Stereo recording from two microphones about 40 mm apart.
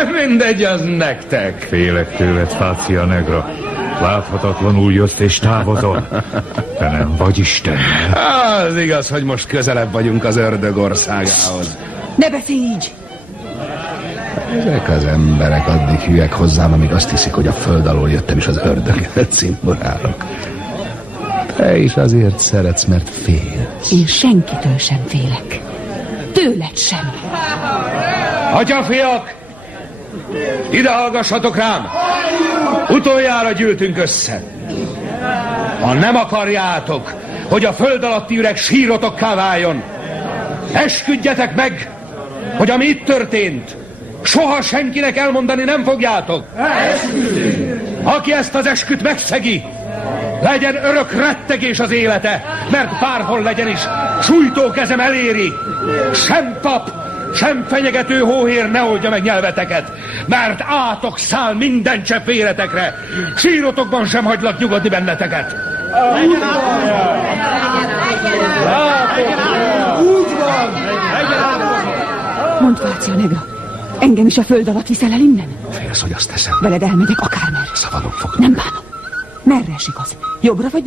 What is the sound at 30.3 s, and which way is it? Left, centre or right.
A man's voice, right.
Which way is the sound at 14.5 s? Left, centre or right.
Right.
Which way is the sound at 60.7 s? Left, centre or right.
Right.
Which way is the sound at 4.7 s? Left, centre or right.
Right.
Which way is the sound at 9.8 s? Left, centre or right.
Right.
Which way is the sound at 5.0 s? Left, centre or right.
Right.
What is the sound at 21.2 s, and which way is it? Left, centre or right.
A man's voice, right.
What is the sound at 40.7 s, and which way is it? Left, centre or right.
A man's voice, right.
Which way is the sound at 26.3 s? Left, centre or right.
Right.